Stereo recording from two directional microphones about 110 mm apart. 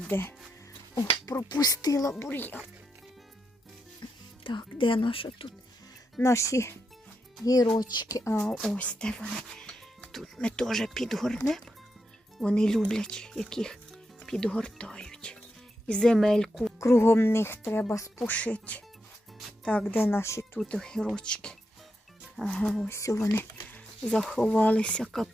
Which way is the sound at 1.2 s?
30° left (ahead or behind).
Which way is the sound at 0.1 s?
20° left (ahead or behind).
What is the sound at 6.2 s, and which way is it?
Speech, 30° left (ahead or behind).